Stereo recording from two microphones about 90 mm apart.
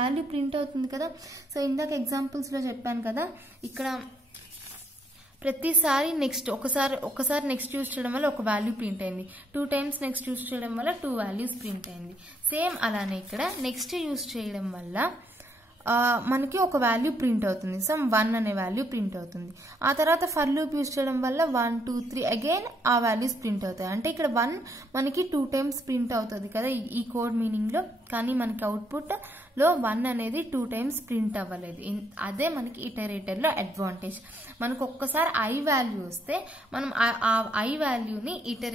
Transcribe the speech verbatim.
Value print అవుతుంది కదా. So ఇందాక ఎగ్జాంపుల్స్లో చెప్పాను కదా, ఇక్కడ ప్రతిసారి నెక్స్ట్ ఒకసారి ఒకసారి నెక్స్ట్ యూజ్ చేయడం వల్ల ఒక వాల్యూ ప్రింట్ అయింది, టూ టైమ్స్ నెక్స్ట్ యూజ్ చేయడం వల్ల టూ వాల్యూస్ ప్రింట్ అయింది. సేమ్ అలానే ఇక్కడ నెక్స్ట్ యూజ్ చేయడం వల్ల మనకి ఒక వాల్యూ ప్రింట్ అవుతుంది, సమ్ వన్ అనే వాల్యూ ప్రింట్ అవుతుంది. ఆ తర్వాత ఫర్ లూప్ యూజ్ చేయడం వల్ల వన్ టూ త్రీ అగైన్ ఆ వాల్యూస్ ప్రింట్ అవుతాయి. అంటే ఇక్కడ వన్ మనకి టూ టైమ్స్ ప్రింట్ అవుతుంది కదా ఈ కోడ్ మీనింగ్ లో, కానీ మనకి అవుట్పుట్ లో వన్ అనేది టూ టైమ్స్ ప్రింట్ అవ్వలేదు. అదే మనకి ఇటరేటర్ లో అడ్వాంటేజ్. మనకు ఒక్కసారి ఐ వాల్యూ వస్తే మనం ఆ ఐ వాల్యూని ఇటరేటర్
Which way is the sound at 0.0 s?
85° right.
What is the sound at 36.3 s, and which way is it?
A woman's voice, 10° right (ahead or behind).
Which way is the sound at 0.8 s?
40° right (ahead or behind).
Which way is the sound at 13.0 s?
5° right (ahead or behind).